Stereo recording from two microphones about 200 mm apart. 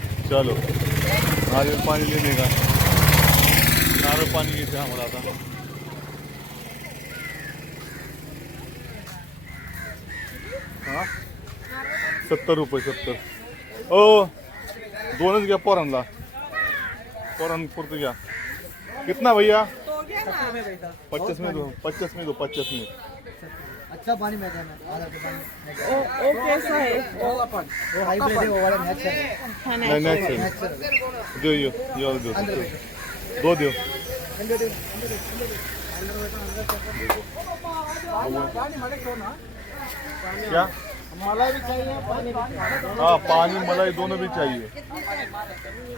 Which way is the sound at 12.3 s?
5° left (ahead or behind).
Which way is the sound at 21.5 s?
15° left (ahead or behind).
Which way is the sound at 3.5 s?
50° left (ahead or behind).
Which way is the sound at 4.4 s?
60° left (ahead or behind).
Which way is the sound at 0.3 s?
5° left (ahead or behind).